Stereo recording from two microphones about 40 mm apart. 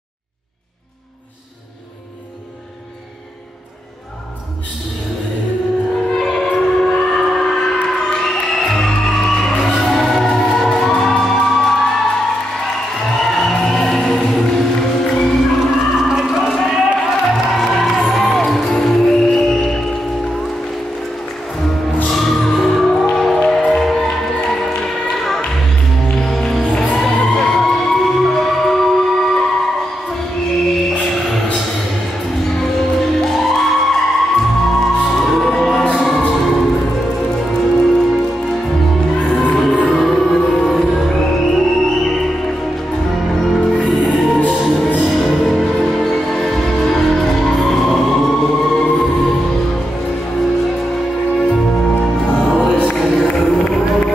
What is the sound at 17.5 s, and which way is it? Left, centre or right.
Music, centre.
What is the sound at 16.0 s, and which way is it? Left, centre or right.
Music, centre.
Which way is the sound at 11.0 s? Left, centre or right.
Centre.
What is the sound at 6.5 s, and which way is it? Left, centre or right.
Train, centre.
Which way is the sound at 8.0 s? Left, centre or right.
Centre.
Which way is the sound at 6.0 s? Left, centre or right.
Centre.